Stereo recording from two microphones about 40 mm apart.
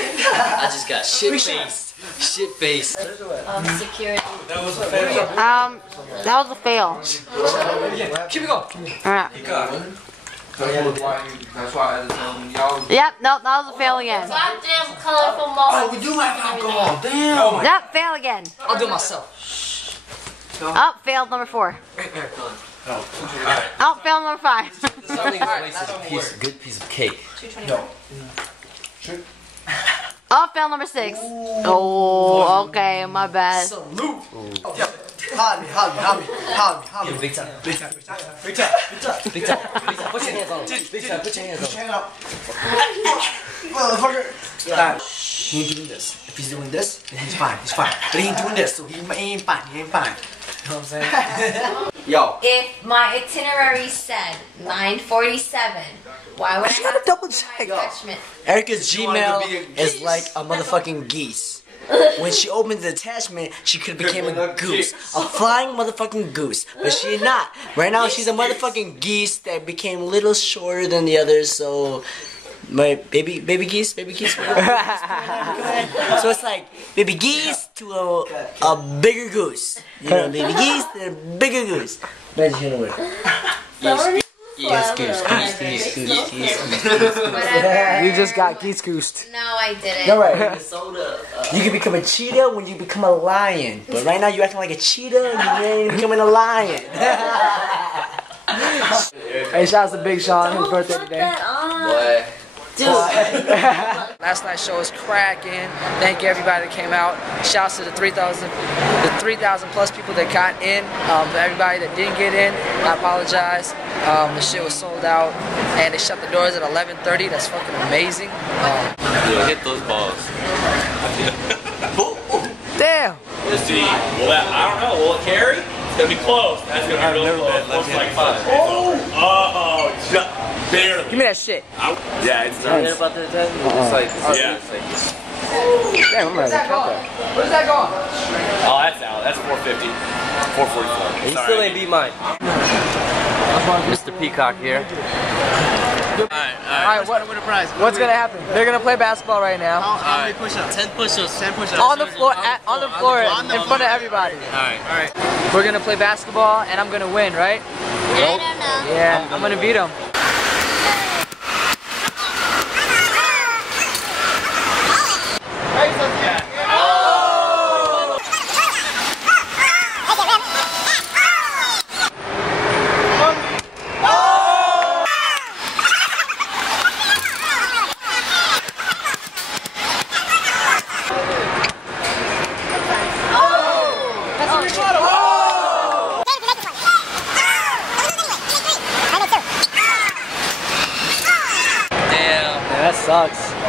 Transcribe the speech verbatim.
I just got shit-faced. Shit-faced. Um, security. That was a fail. Um, that was a fail. Keep it going. Alright. Yep, no, that was a fail again. Goddamn colorful moment. Oh, we do have alcohol. Damn. Yep, fail again. I'll do it myself. Oh, failed number four. Oh, oh failed number five. Something is a piece, good piece of cake. No. Oh, fail number six. Oh, okay, my bad. Salute. Hug me, hug me, hug me, hug me, hug me. Big time, big time, big time, big time, big time, big time, big time. Put your hands on. Big time, put your hands on. Put your hand up. Motherfucker. He ain't doing this. If he's doing this, then he's fine. He's fine. But he ain't doing this, so he ain't fine. He ain't fine. You know what I'm saying? Yo. If my itinerary said nine forty-seven, why would I, I have gotta double check? Erica's Gmail is like a motherfucking geese. When she opened the attachment, she could have became a goose. A flying motherfucking goose. But she's not. Right now, she's a motherfucking geese that became a little shorter than the others, so... My baby, baby geese, baby geese. So it's like baby geese to a, a bigger goose. You know, baby geese to a bigger goose. Yes, yes, goose, goose, goose, goose, goose. You just got geese goosed. No, I didn't. You're right. You can become a cheetah when you become a lion. But right now you're acting like a cheetah and you ain't becoming a lion. Hey, shout out to Big Sean, his birthday today. Boy. Dude. Last night's show was cracking. Thank you everybody that came out. Shouts to the three thousand, the three thousand plus people that got in. Um, for everybody that didn't get in, I apologize. Um, the shit was sold out, and they shut the doors at eleven thirty. That's fucking amazing. Um, Yo, hit those balls. Damn. Let's see. Well, I don't know. Will it carry? It's gonna be close. That's gonna be real close. Close to like five. Oh. Uh oh. Barely. Give me that shit. Yeah, it's nice. About the, uh, it's like, it's yeah. It's like, damn, I'm ready to cut that. Where's that going? Oh, that's out. That's four fifty. four forty-four. You Sorry. Still ain't beat mine. Mister Peacock here. Alright, alright. What, what a prize. What's gonna happen? They're gonna play basketball right now. How, how many push-ups? Ten push-ups. Ten push-ups. On the floor, at, on the floor, on the, in front of everybody. Alright, alright. We're gonna play basketball, and I'm gonna win, right? I don't know. Yeah, I'm gonna beat him. Sucks.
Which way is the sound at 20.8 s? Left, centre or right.
Right.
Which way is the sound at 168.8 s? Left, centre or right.
Centre.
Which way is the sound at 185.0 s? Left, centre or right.
Right.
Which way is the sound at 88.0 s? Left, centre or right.
Left.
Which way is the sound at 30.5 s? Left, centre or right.
Right.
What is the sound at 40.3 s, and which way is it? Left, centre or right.
Speech, centre.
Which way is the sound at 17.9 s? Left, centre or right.
Right.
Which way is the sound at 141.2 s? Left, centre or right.
Left.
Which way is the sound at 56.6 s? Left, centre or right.
Left.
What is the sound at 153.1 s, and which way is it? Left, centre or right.
Speech, centre.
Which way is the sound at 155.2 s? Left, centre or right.
Centre.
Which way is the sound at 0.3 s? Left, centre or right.
Centre.